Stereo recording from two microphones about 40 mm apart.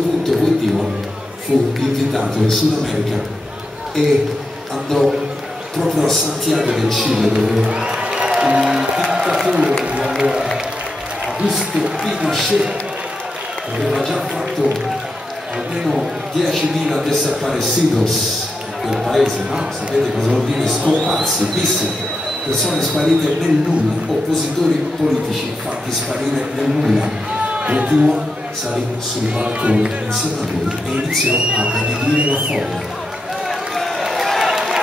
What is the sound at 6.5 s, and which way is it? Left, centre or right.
Speech, centre.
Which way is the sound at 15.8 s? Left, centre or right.
Centre.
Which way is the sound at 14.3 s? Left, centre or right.
Right.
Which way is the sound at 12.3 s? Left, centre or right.
Centre.